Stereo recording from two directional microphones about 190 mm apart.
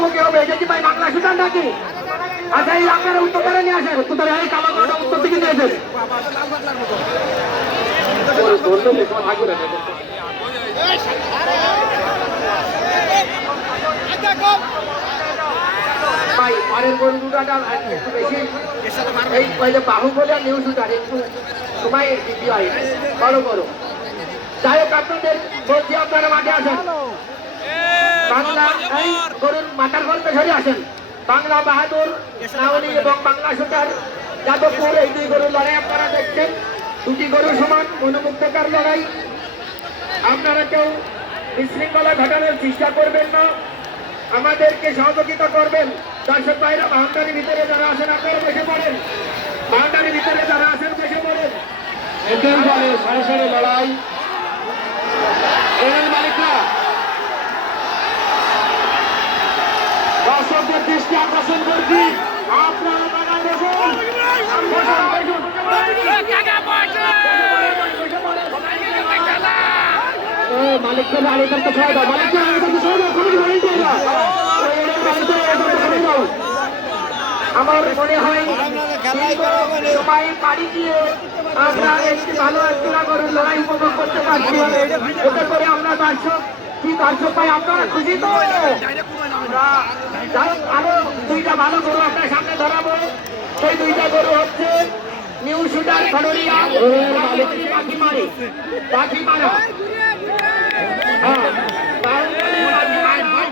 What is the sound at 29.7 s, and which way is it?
Speech, 25° right (ahead or behind).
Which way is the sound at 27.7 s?
Centre (ahead or behind).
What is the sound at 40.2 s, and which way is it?
Speech, 50° right (ahead or behind).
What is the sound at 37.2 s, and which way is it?
Speech, 50° right (ahead or behind).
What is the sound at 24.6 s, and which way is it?
Speech, 25° right (ahead or behind).